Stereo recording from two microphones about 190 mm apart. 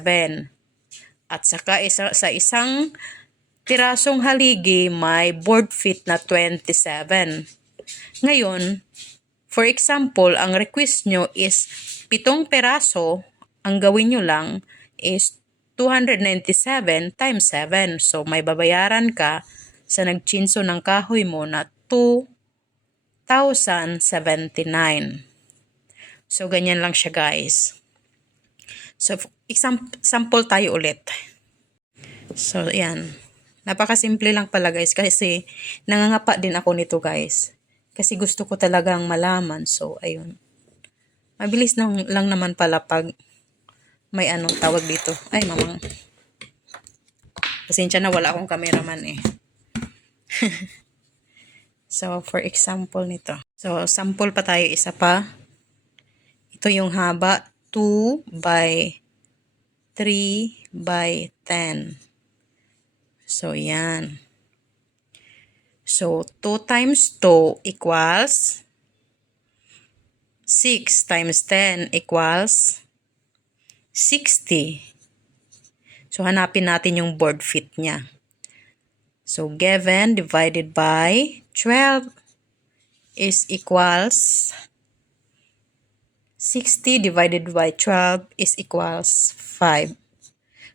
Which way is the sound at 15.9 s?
10° left (ahead or behind).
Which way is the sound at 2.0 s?
10° left (ahead or behind).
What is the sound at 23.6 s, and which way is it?
Speech, 10° left (ahead or behind).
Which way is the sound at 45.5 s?
25° left (ahead or behind).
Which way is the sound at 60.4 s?
15° left (ahead or behind).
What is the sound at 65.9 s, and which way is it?
Speech, 5° left (ahead or behind).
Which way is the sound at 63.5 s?
15° left (ahead or behind).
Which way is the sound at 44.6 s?
15° left (ahead or behind).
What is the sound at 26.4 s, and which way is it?
Speech, 10° left (ahead or behind).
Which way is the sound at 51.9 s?
15° left (ahead or behind).